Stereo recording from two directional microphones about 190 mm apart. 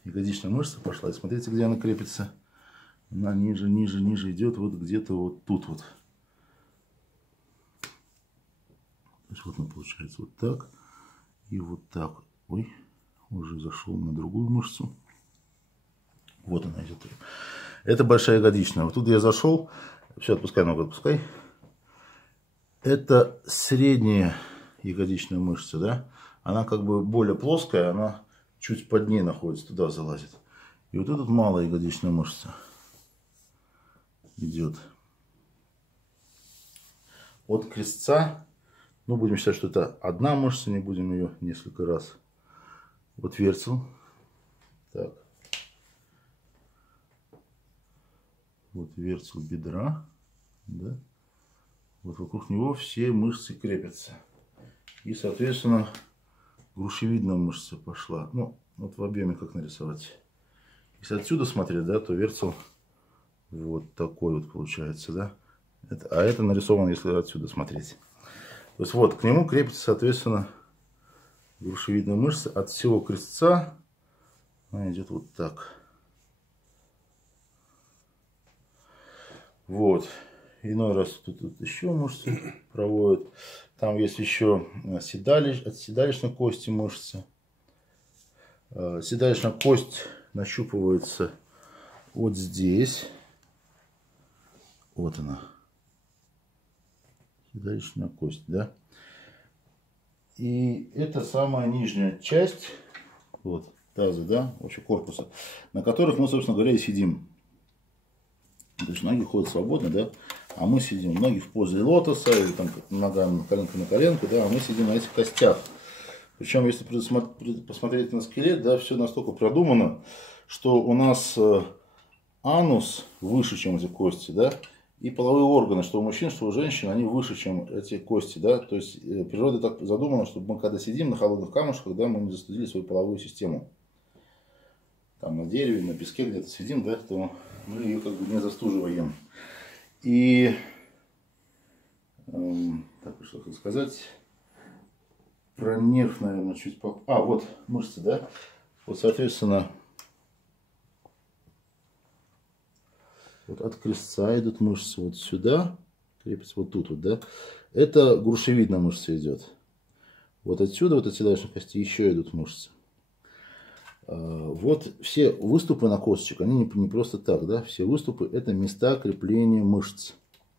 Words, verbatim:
ягодичная мышца пошла. И смотрите, где она крепится. Она ниже, ниже, ниже идет. Вот где-то вот тут вот. То есть вот она получается вот так. И вот так. Ой, уже зашел на другую мышцу. Вот она идет. Это большая ягодичная. Вот тут я зашел. Все, отпускай ногу, отпускай. Это средняя ягодичная мышца, да? Она как бы более плоская, она чуть под ней находится, туда залазит. И вот тут малая ягодичная мышца идет. От крестца, ну будем считать, что это одна мышца, не будем ее несколько раз. Вот верцел. Так. Вот верцел бедра, да? Вот вокруг него все мышцы крепятся. И, соответственно, грушевидная мышца пошла. Ну, вот в объеме как нарисовать. Если отсюда смотреть, да, то верцел вот такой вот получается, да. Это, а это нарисовано, если отсюда смотреть. То есть вот, к нему крепится, соответственно, грушевидная мышца. От всего крестца она идет вот так. Вот. Иной раз тут, тут еще мышцы проводят. Там есть еще седалищ, от седалищной кости мышцы. Седалищная кость нащупывается вот здесь. Вот она. Седалищная кость, да. И это самая нижняя часть, вот, таза, да, вообще корпуса, на которых мы, собственно говоря, и сидим. То есть ноги ходят свободно, да, а мы сидим, ноги в позе лотоса, или там ногами коленка на коленку, да, а мы сидим на этих костях. Причем, если посмотреть на скелет, да, все настолько продумано, что у нас анус выше, чем эти кости, да, и половые органы, что у мужчин, что у женщин, они выше, чем эти кости, да, то есть природа так задумана, чтобы мы, когда сидим на холодных камушках, да, мы не застудили свою половую систему. Там на дереве, на песке где-то сидим, да, то мы ее как бы не застуживаем. И, эм, так, что хотел сказать, про нерв, наверное, чуть по... А, вот мышцы, да, вот, соответственно, вот от крестца идут мышцы вот сюда, крепится вот тут вот, да, это грушевидная мышца идет. Вот отсюда, вот от седалищной кости еще идут мышцы. Вот все выступы на косточек, они не, не просто так, да, все выступы это места крепления мышц.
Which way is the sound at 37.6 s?
10° left (ahead or behind).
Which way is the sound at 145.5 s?
10° left (ahead or behind).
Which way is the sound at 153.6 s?
10° left (ahead or behind).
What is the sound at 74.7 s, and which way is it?
Speech, centre (ahead or behind).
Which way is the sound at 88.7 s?
Centre (ahead or behind).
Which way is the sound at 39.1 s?
10° right (ahead or behind).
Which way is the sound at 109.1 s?
45° left (ahead or behind).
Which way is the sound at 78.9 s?
5° left (ahead or behind).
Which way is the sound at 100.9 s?
35° right (ahead or behind).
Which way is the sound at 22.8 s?
15° left (ahead or behind).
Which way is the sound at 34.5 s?
Centre (ahead or behind).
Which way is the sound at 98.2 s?
5° right (ahead or behind).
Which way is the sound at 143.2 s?
10° left (ahead or behind).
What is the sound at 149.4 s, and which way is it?
Speech, 30° left (ahead or behind).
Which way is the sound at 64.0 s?
5° right (ahead or behind).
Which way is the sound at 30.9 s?
15° right (ahead or behind).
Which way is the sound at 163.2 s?
25° left (ahead or behind).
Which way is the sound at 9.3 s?
10° right (ahead or behind).